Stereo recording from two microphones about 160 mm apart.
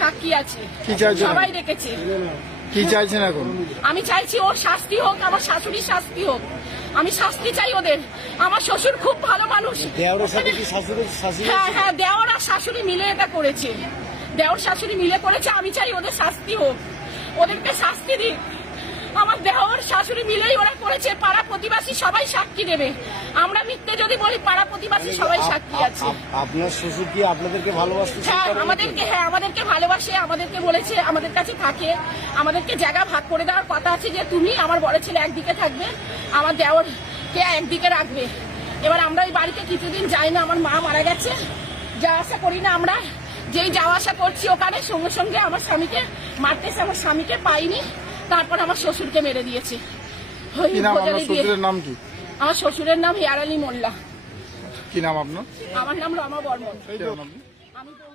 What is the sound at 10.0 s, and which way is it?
Speech, 40° left (ahead or behind).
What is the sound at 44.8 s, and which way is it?
A woman's voice, 10° left (ahead or behind).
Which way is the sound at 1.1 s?
10° left (ahead or behind).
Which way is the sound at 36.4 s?
5° left (ahead or behind).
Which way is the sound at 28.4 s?
10° left (ahead or behind).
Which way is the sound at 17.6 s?
10° left (ahead or behind).